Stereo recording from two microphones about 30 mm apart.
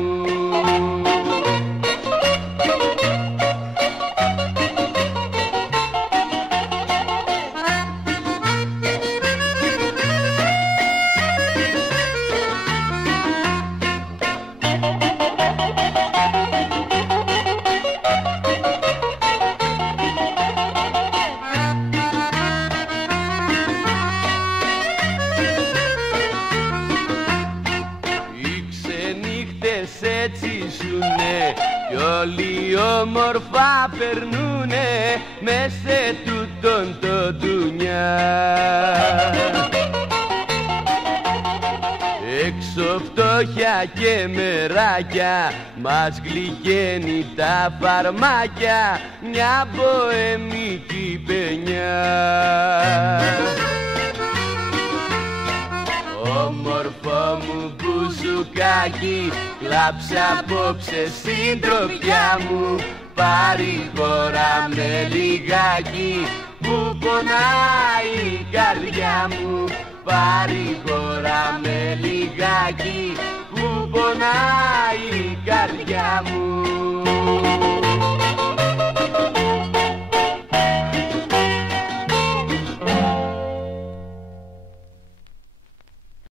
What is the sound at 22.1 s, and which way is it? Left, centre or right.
Music, centre.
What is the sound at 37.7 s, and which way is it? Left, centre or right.
Music, right.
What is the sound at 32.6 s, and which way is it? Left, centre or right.
Music, right.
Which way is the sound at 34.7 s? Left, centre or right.
Right.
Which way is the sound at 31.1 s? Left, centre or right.
Right.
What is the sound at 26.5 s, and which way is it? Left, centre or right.
Music, right.